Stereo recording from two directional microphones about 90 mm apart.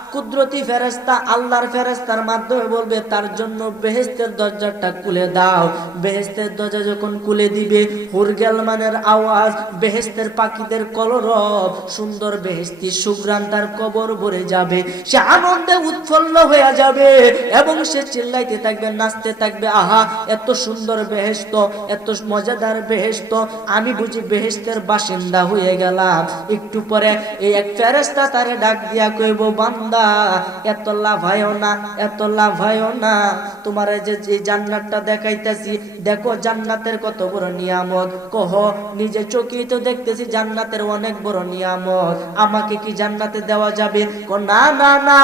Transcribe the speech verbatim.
কুদরতি ফেরেশতা আল্লাহর ফেরেশতার মাধ্যমে বলবে তার জন্য বেহেশতের দরজাটা খুলে দাও। বেহেশতের দরজা যখন খুলে দিবে, হুরগেলমানের আওয়াজ, বেহেশতের পাখিদের কলরব, সুন্দর বেহেশতি সুঘ্রাণ তার কবর ভরে যাবে। সে আনন্দে উৎফুল্ল হয়ে যাবে এবং সে চিল্লাইতে থাকবে, নাচতে থাকবে, আহা এত সুন্দর বেহেশত, এত মজাদার বেহেশত, আমি বুঝি বেহেশতের বাসিন্দা হয়ে গেলাম। একটু পরে এই এক ফেরেশতা তারে ডাক দিয়া কইব, বান্দা এত লাভায়ও না, এত লাভায়ও না, তোমার যে জান্নাতটা দেখাইতেছি, দেখো জান্নাতের কত বড় নিয়ামত। কহ নিজে চোখেই তো দেখতেছি জান্নাতের অনেক বড় নিয়ামত, আমাকে কি জান্নাতে দেওয়া যাবে? না না না,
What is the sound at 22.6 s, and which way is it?
A man's voice, 50° right (ahead or behind).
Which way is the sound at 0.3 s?
45° right (ahead or behind).